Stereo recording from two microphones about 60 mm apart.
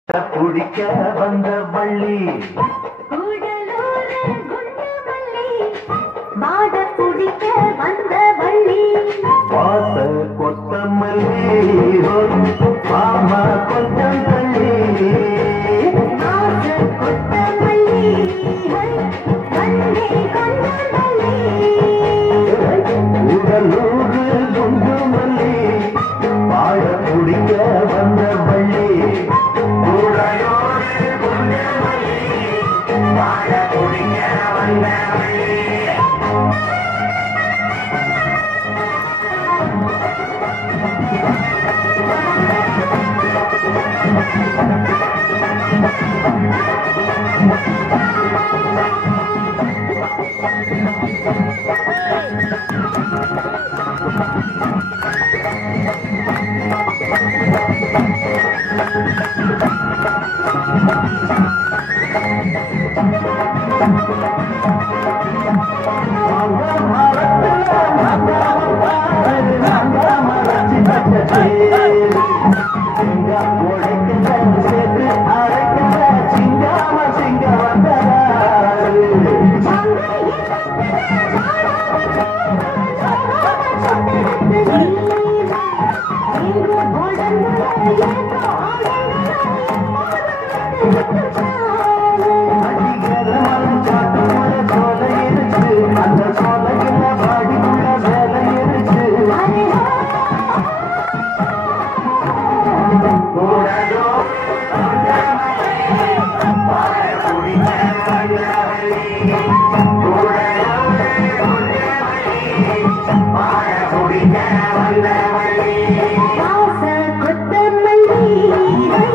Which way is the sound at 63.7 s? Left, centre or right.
Left.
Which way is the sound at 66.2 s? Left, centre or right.
Left.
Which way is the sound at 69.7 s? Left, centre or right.
Left.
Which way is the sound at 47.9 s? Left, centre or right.
Left.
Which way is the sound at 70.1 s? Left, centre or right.
Left.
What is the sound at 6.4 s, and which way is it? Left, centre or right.
Music, left.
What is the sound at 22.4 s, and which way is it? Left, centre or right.
Music, left.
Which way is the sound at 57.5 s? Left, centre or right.
Left.